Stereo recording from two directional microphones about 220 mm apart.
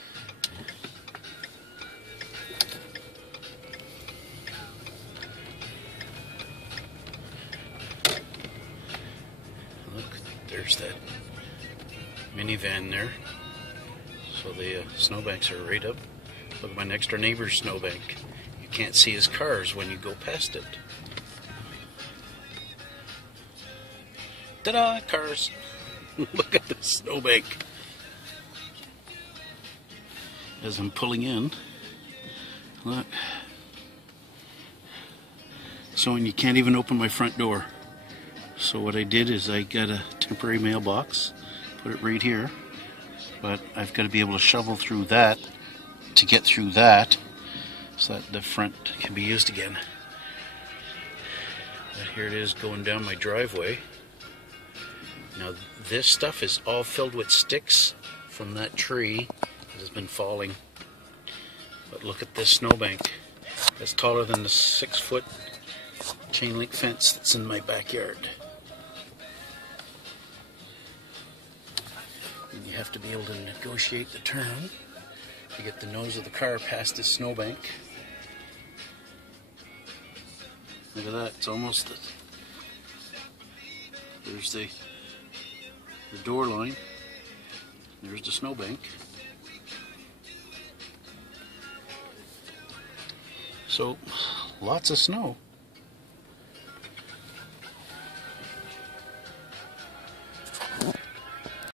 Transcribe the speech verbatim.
Look, there's that minivan there. So the uh, snowbanks are right up. Look at my next door neighbor's snowbank. You can't see his cars when you go past it. Ta-da! Cars! Look at the snowbank. As I'm pulling in, look. So when you can't even open my front door. So what I did is I got a temporary mailbox, put it right here, but I've got to be able to shovel through that to get through that so that the front can be used again. But here it is going down my driveway. Now this stuff is all filled with sticks from that tree that has been falling. But look at this snowbank. It's taller than the six foot chain link fence that's in my backyard. And you have to be able to negotiate the turn to get the nose of the car past this snowbank. Look at that, it's almost it. There's the the door line. There's the snowbank. So lots of snow.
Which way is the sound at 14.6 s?
5° right (ahead or behind).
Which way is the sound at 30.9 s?
Centre (ahead or behind).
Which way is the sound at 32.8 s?
5° right (ahead or behind).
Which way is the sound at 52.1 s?
5° right (ahead or behind).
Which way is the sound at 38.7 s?
5° right (ahead or behind).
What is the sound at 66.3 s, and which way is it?
Speech, 15° right (ahead or behind).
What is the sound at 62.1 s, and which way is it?
Speech, 5° right (ahead or behind).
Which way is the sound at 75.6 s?
15° right (ahead or behind).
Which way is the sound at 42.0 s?
10° right (ahead or behind).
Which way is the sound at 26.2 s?
10° right (ahead or behind).